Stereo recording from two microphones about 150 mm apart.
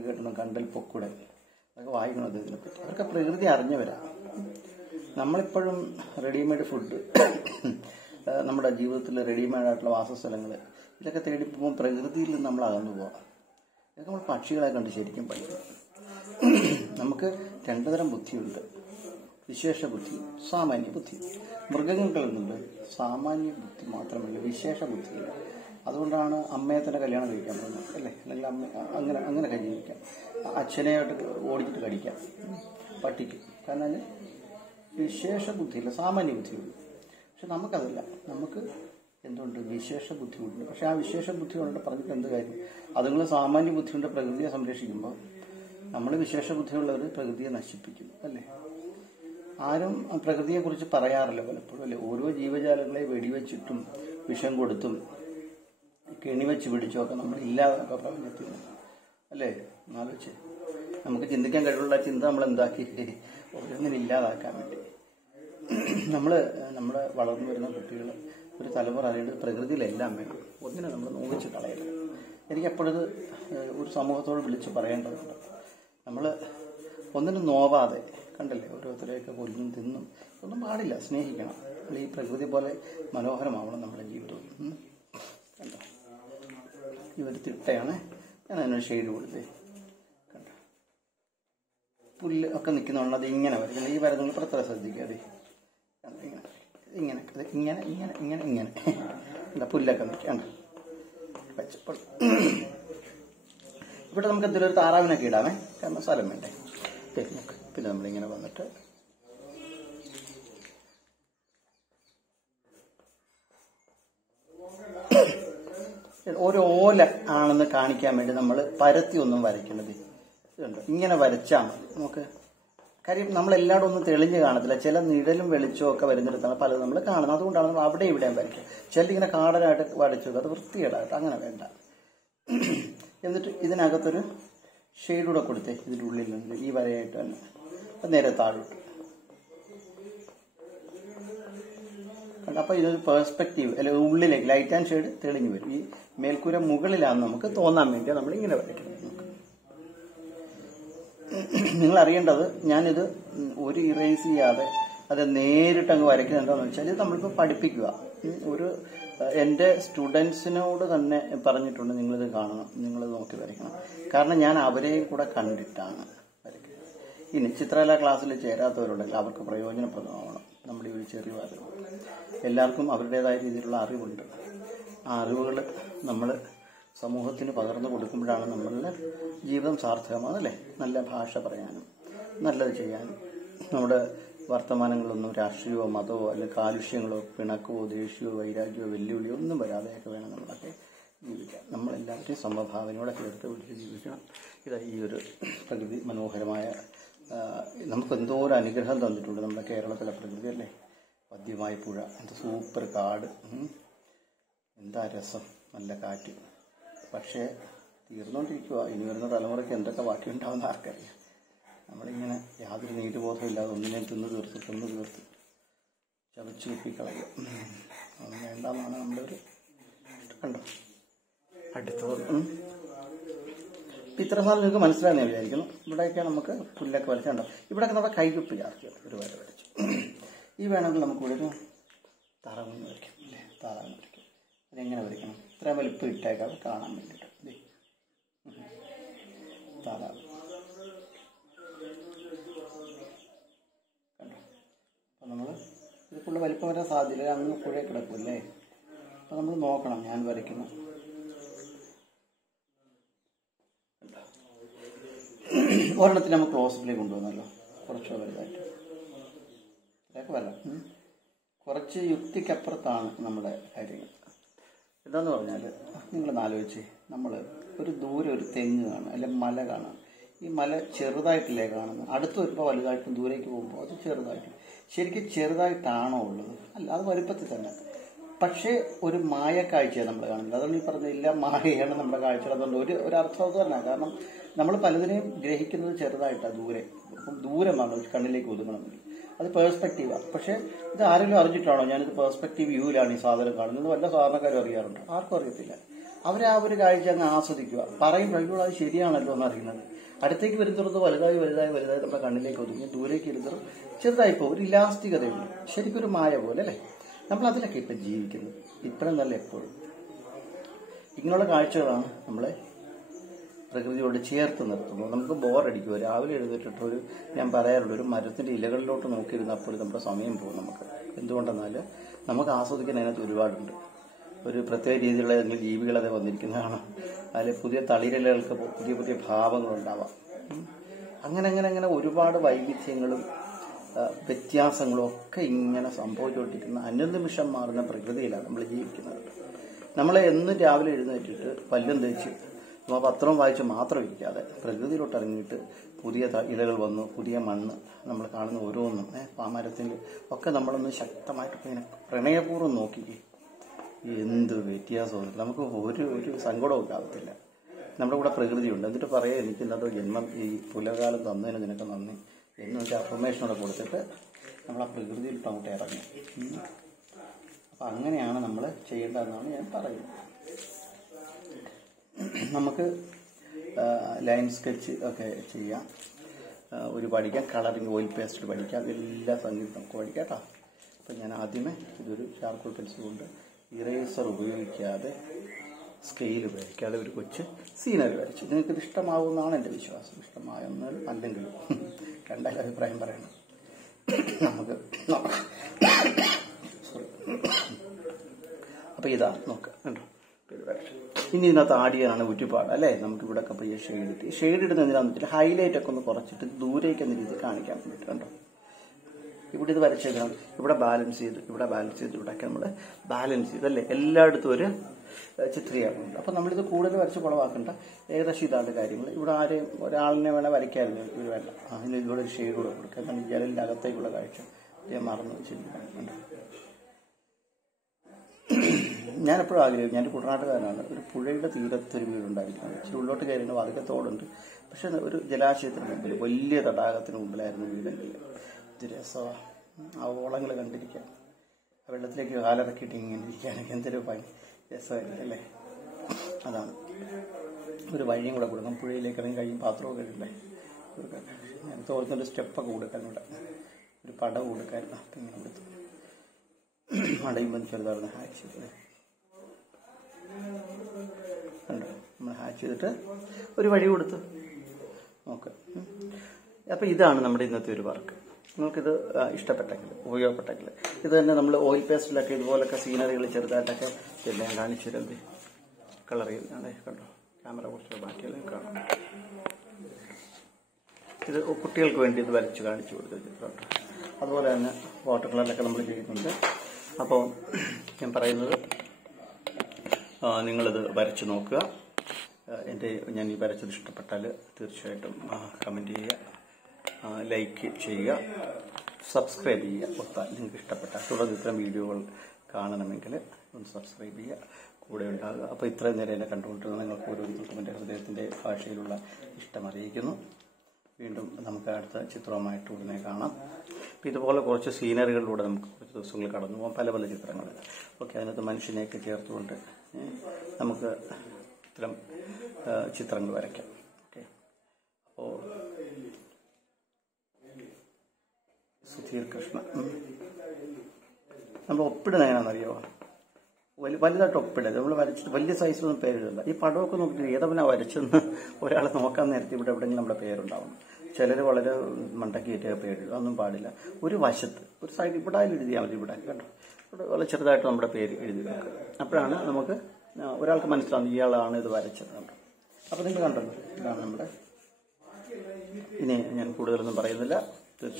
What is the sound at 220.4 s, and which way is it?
A man's voice, 25° right (ahead or behind).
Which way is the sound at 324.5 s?
30° right (ahead or behind).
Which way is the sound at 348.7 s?
25° right (ahead or behind).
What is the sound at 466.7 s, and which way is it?
Speech, 15° right (ahead or behind).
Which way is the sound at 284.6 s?
35° right (ahead or behind).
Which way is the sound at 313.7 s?
30° right (ahead or behind).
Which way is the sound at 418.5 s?
30° right (ahead or behind).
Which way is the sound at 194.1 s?
5° right (ahead or behind).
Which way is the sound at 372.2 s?
35° right (ahead or behind).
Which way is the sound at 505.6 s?
15° right (ahead or behind).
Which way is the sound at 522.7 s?
15° right (ahead or behind).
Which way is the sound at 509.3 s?
25° right (ahead or behind).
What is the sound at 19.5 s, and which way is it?
Speech, 30° right (ahead or behind).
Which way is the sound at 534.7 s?
15° right (ahead or behind).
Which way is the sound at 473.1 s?
15° right (ahead or behind).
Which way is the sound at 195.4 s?
35° right (ahead or behind).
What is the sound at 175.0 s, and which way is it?
A man's voice, 25° right (ahead or behind).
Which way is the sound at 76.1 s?
30° right (ahead or behind).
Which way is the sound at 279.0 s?
35° right (ahead or behind).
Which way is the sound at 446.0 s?
30° right (ahead or behind).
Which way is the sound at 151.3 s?
25° right (ahead or behind).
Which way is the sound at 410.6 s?
15° right (ahead or behind).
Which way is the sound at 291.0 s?
40° right (ahead or behind).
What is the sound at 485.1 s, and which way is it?
A man's voice, 20° left (ahead or behind).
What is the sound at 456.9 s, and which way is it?
Speech, 30° right (ahead or behind).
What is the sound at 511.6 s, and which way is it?
Speech, 20° right (ahead or behind).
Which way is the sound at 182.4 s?
25° right (ahead or behind).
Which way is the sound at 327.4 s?
30° right (ahead or behind).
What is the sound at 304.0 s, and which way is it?
A woman's voice, 30° right (ahead or behind).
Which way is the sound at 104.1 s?
25° right (ahead or behind).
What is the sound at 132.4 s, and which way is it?
A man's voice, 30° right (ahead or behind).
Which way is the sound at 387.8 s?
30° right (ahead or behind).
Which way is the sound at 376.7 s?
25° right (ahead or behind).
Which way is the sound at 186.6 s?
25° right (ahead or behind).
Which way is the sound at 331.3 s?
30° right (ahead or behind).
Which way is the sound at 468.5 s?
10° right (ahead or behind).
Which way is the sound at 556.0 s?
20° right (ahead or behind).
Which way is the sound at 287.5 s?
40° right (ahead or behind).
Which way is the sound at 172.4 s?
25° right (ahead or behind).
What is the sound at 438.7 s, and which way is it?
A man's voice, 25° right (ahead or behind).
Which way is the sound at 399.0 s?
25° right (ahead or behind).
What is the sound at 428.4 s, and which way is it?
A man's voice, 30° right (ahead or behind).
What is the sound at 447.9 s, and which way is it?
Speech, 30° right (ahead or behind).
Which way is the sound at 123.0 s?
25° right (ahead or behind).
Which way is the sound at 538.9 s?
15° right (ahead or behind).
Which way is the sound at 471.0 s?
25° left (ahead or behind).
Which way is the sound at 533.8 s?
15° right (ahead or behind).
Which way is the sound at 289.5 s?
35° right (ahead or behind).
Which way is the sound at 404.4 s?
20° right (ahead or behind).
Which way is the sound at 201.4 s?
25° right (ahead or behind).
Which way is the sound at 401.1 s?
25° right (ahead or behind).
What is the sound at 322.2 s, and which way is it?
A man's voice, 30° right (ahead or behind).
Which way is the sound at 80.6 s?
30° right (ahead or behind).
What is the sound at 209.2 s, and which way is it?
A man's voice, 25° right (ahead or behind).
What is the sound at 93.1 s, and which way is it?
Speech, 30° right (ahead or behind).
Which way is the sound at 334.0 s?
30° right (ahead or behind).